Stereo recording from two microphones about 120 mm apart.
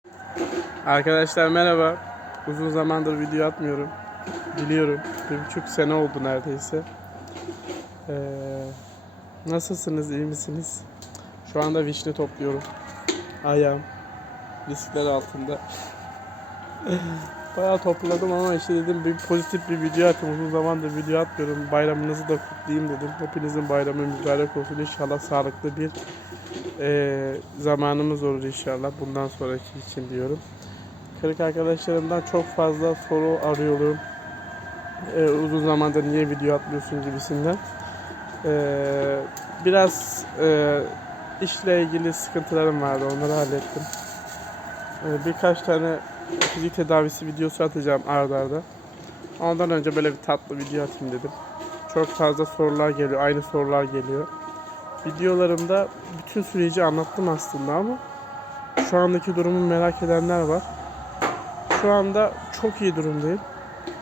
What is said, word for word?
Arkadaşlar merhaba. Uzun zamandır video atmıyorum. Biliyorum. Bir buçuk sene oldu neredeyse. Ee, nasılsınız? İyi misiniz? Şu anda vişne topluyorum. Ayağım riskler altında. Bayağı topladım ama işte dedim bir pozitif bir video atayım. Uzun zamandır video atmıyorum. Bayramınızı da kutlayayım dedim. Hepinizin bayramı mübarek olsun. İnşallah sağlıklı bir e, zamanımız olur inşallah. Bundan sonraki için diyorum. Kırık arkadaşlarımdan çok fazla soru arıyorum. Ee, uzun zamandır niye video atmıyorsun gibisinden. Ee, biraz e, işle ilgili sıkıntılarım vardı. Onları hallettim. Ee, birkaç tane fizik tedavisi videosu atacağım arda arda. Ondan önce böyle bir tatlı video atayım dedim. Çok fazla sorular geliyor. Aynı sorular geliyor. Videolarımda bütün süreci anlattım aslında ama şu andaki durumu merak edenler var. Şu anda çok iyi durumdayım.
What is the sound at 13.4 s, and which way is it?
Speech, 90° left.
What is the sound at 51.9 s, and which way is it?
Speech, 25° left (ahead or behind).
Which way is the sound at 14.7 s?
50° left (ahead or behind).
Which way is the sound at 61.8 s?
25° left (ahead or behind).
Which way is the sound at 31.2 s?
25° left (ahead or behind).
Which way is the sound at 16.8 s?
30° left (ahead or behind).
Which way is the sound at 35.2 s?
25° left (ahead or behind).